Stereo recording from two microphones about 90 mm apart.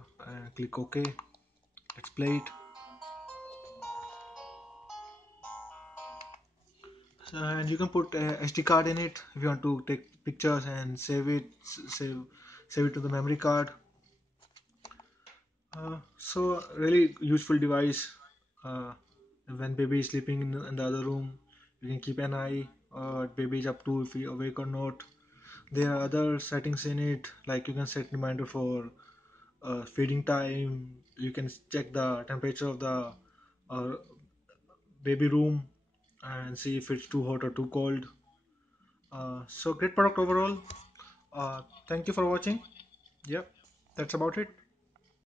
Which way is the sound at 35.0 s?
15° left (ahead or behind).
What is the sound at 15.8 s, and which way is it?
Speech, 25° left (ahead or behind).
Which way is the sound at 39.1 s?
15° left (ahead or behind).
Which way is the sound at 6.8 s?
70° left (ahead or behind).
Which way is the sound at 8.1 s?
35° left (ahead or behind).